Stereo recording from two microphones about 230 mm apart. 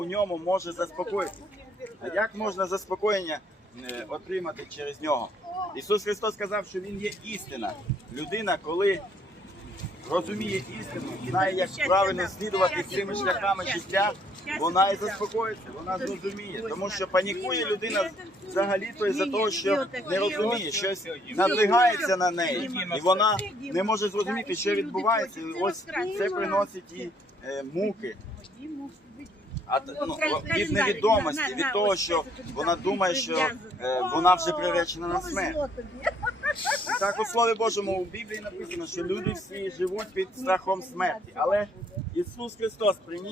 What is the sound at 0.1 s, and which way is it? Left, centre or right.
A man's voice, centre.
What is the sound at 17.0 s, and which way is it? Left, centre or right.
A man's voice, centre.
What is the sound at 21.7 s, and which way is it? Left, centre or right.
A man's voice, centre.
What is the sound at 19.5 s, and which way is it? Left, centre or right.
A man's voice, centre.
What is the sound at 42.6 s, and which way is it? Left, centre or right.
Speech, left.